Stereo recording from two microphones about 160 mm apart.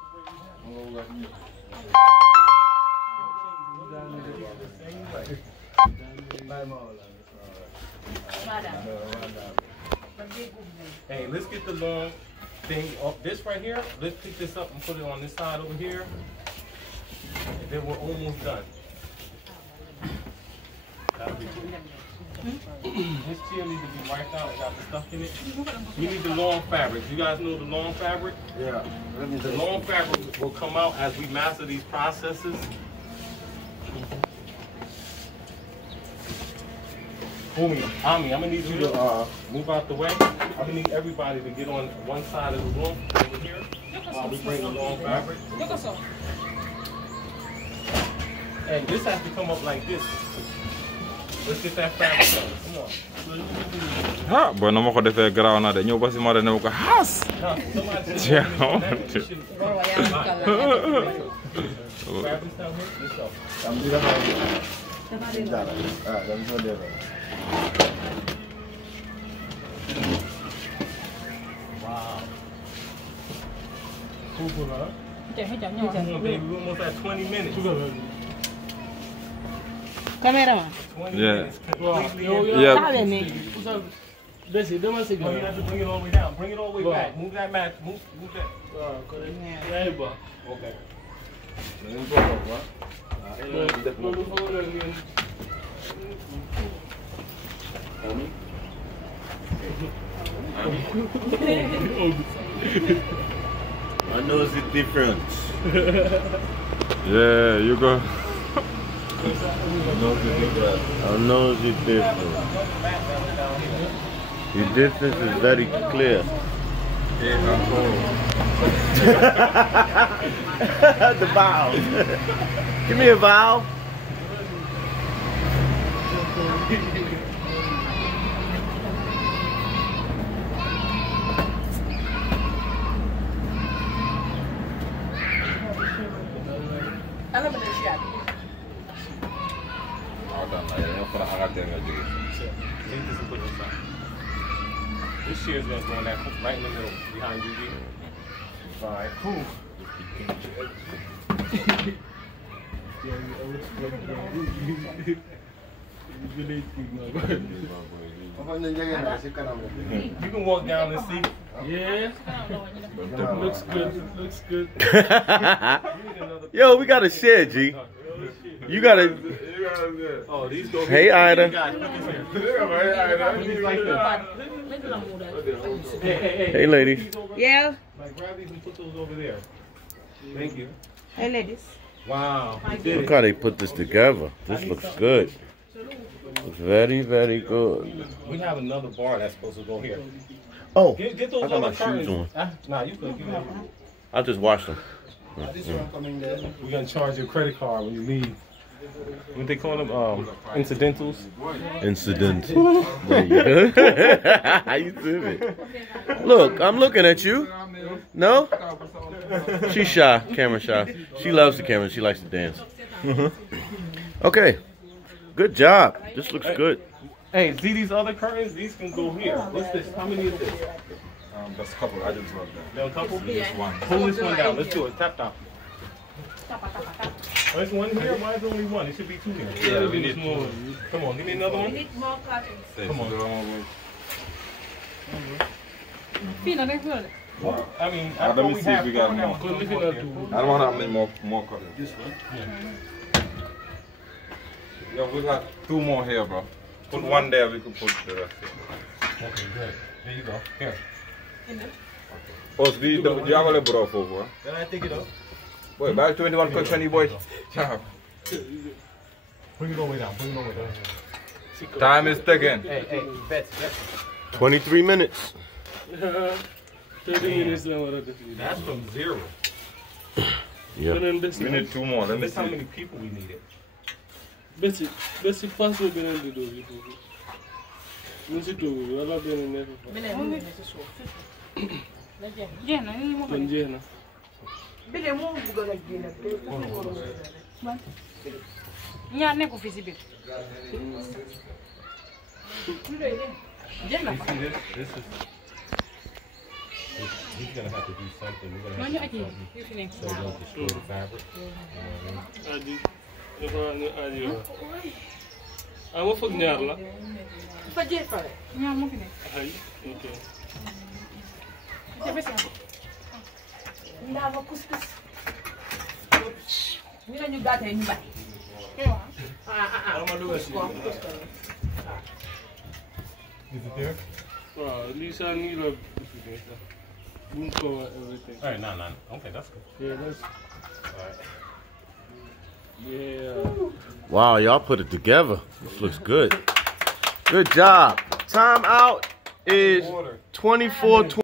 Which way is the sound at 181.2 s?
60° left (ahead or behind).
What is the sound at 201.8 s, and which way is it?
Speech, 5° right (ahead or behind).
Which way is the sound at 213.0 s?
55° right (ahead or behind).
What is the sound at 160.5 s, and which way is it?
A man's voice, 10° right (ahead or behind).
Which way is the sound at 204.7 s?
10° right (ahead or behind).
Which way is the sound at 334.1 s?
30° right (ahead or behind).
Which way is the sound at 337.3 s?
20° right (ahead or behind).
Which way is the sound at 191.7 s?
15° right (ahead or behind).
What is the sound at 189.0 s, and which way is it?
Speech, 60° right (ahead or behind).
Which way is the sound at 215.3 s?
15° right (ahead or behind).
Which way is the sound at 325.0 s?
80° left.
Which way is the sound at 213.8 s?
20° right (ahead or behind).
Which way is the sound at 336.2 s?
10° right (ahead or behind).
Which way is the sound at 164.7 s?
10° right (ahead or behind).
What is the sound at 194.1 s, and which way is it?
A man's voice, 5° right (ahead or behind).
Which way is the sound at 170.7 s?
15° right (ahead or behind).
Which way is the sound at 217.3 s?
25° right (ahead or behind).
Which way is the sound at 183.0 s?
20° right (ahead or behind).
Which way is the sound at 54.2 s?
5° right (ahead or behind).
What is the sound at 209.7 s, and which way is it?
A man's voice, 5° right (ahead or behind).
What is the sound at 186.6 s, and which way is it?
Speech, 15° right (ahead or behind).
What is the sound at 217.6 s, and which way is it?
A man's voice, 15° right (ahead or behind).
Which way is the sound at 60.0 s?
Centre (ahead or behind).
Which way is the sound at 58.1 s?
Centre (ahead or behind).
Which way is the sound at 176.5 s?
15° right (ahead or behind).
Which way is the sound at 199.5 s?
15° left (ahead or behind).